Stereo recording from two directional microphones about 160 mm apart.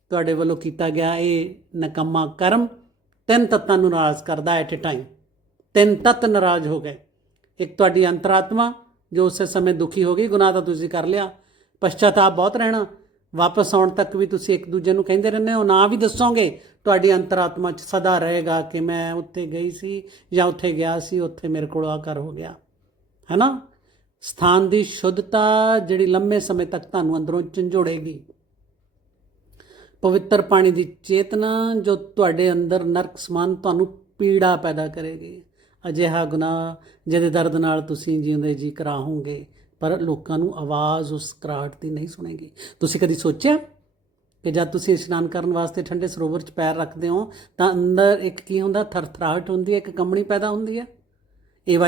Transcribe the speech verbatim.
ਤੁਹਾਡੇ ਵੱਲੋਂ ਕੀਤਾ ਗਿਆ ਇਹ ਨਕੰਮਾ ਕਰਮ ਤਿੰਨ ਤੱਤਾਂ ਨੂੰ ਨਾਰਾਜ਼ ਕਰਦਾ ਐਟ ਏ ਟਾਈਮ। ਤਿੰਨ ਤੱਤ ਨਾਰਾਜ਼ ਹੋ ਗਏ। ਇੱਕ ਤੁਹਾਡੀ ਅੰਤਰਾਤਮਾ ਜੋ ਉਸੇ ਸਮੇਂ ਦੁਖੀ ਹੋ ਗਈ, ਗੁਨਾਹ ਤਾਂ ਤੁਸੀਂ ਕਰ ਲਿਆ, ਪਛਤਾਤਾਪ ਬਹੁਤ ਰਹਿਣਾ, ਵਾਪਸ ਆਉਣ ਤੱਕ ਵੀ ਤੁਸੀਂ ਇੱਕ ਦੂਜੇ ਨੂੰ ਕਹਿੰਦੇ ਰਹਿੰਦੇ ਹੋ, ਨਾ ਵੀ ਦੱਸੋਗੇ, ਤੁਹਾਡੀ ਅੰਤਰਾਤਮਾ 'ਚ ਸਦਾ ਰਹੇਗਾ ਕਿ ਮੈਂ ਉੱਥੇ ਗਈ ਸੀ ਜਾਂ ਉੱਥੇ ਗਿਆ ਸੀ, ਉੱਥੇ ਮੇਰੇ ਕੋਲ ਆ ਕਰ ਹੋ ਗਿਆ, ਹੈ ਨਾ। ਸਥਾਨ ਦੀ ਸ਼ੁੱਧਤਾ ਜਿਹੜੀ ਲੰਮੇ ਸਮੇਂ ਤੱਕ ਤੁਹਾਨੂੰ ਅੰਦਰੋਂ ਝੰਜੋੜੇਗੀ। ਪਵਿੱਤਰ ਪਾਣੀ ਦੀ ਚੇਤਨਾ ਜੋ ਤੁਹਾਡੇ ਅੰਦਰ ਨਰਕ ਸਮਾਨ ਤੁਹਾਨੂੰ ਪੀੜਾ ਪੈਦਾ ਕਰੇਗੀ। ਅਜਿਹਾ ਗੁਨਾਹ ਜਿਹਦੇ ਦਰਦ ਨਾਲ ਤੁਸੀਂ ਜਿਉਂਦੇ ਜੀ ਕਰਾਹੋਗੇ, ਪਰ ਲੋਕਾਂ ਨੂੰ ਆਵਾਜ਼ ਉਸ ਕਰਾਹਟ ਦੀ ਨਹੀਂ ਸੁਣੇਗੀ। ਤੁਸੀਂ ਕਦੀ ਸੋਚਿਆ ਕਿ ਜਦ ਤੁਸੀਂ ਇਸ਼ਨਾਨ ਕਰਨ ਵਾਸਤੇ ਠੰਡੇ ਸਰੋਵਰ 'ਚ ਪੈਰ ਰੱਖਦੇ ਹੋ ਤਾਂ ਅੰਦਰ ਇੱਕ ਕੀ ਹੁੰਦਾ, ਥਰਥਰਾਹਟ ਹੁੰਦੀ ਹੈ, ਇੱਕ ਕੰਬਣੀ ਪੈਦਾ ਹੁੰਦੀ ਹੈ। ਇਹ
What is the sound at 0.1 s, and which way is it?
A man's voice, 30° right (ahead or behind).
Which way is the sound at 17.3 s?
25° right (ahead or behind).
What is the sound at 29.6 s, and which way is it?
Speech, 30° right (ahead or behind).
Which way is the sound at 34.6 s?
30° right (ahead or behind).